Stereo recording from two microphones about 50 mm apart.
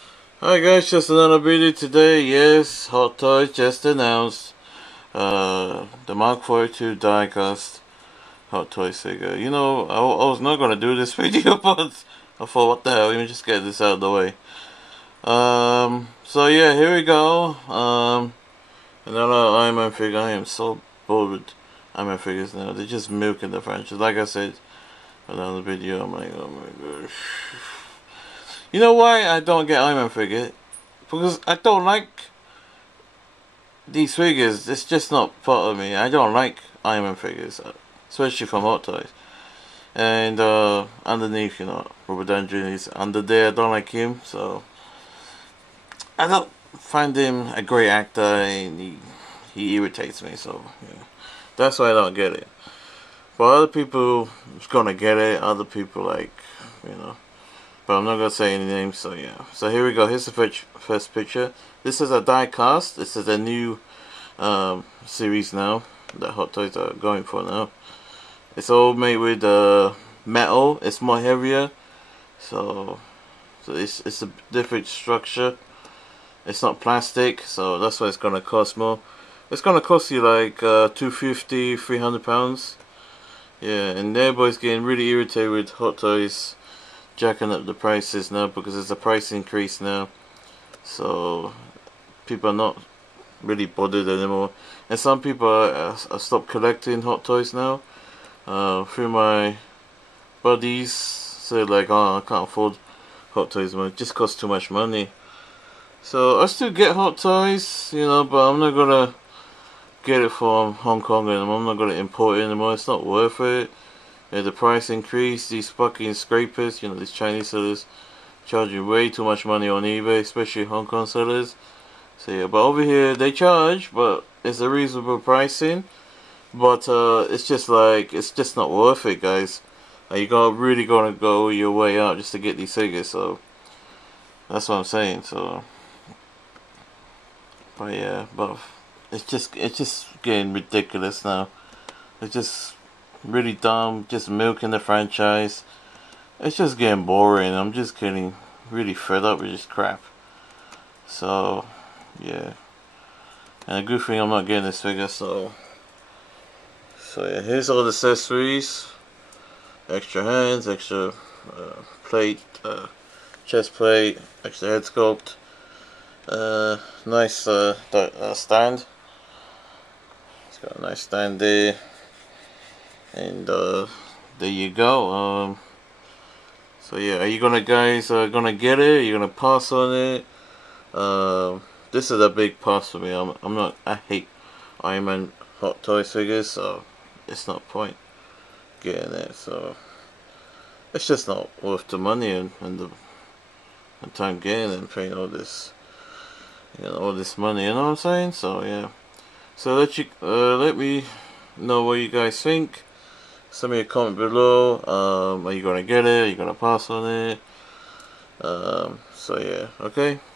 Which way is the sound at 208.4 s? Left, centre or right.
Centre.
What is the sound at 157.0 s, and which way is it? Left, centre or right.
Speech, centre.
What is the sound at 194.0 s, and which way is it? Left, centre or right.
Speech, centre.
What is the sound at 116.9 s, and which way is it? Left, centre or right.
Speech, centre.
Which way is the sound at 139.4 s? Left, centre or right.
Centre.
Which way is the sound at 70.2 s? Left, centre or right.
Centre.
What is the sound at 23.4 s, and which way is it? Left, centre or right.
Speech, centre.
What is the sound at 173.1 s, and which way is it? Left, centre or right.
Speech, centre.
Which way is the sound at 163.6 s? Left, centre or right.
Centre.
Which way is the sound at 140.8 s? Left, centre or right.
Centre.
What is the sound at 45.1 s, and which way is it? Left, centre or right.
Vehicle, centre.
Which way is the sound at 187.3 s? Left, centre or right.
Centre.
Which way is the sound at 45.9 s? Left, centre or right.
Centre.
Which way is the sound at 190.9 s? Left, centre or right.
Centre.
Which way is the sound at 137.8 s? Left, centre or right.
Centre.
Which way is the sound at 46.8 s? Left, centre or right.
Centre.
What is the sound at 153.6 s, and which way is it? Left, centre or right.
Speech, centre.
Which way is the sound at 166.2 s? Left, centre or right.
Centre.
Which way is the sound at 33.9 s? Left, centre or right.
Centre.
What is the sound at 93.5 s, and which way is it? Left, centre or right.
Speech, centre.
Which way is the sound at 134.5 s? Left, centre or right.
Centre.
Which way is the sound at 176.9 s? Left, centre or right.
Centre.